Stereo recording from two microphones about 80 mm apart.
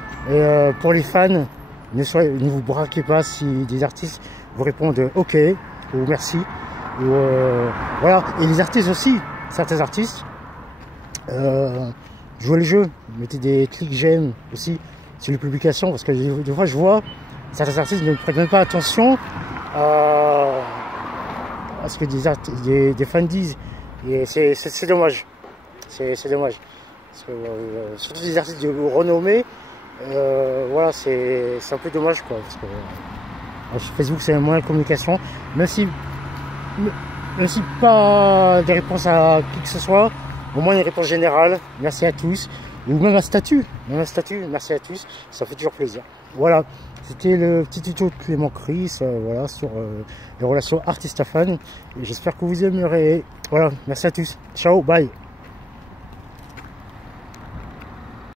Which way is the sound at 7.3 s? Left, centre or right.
Right.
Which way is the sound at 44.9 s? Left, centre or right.
Right.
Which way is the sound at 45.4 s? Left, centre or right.
Right.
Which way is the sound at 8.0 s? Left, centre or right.
Right.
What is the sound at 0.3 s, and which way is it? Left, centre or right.
Speech, right.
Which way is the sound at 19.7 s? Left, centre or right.
Right.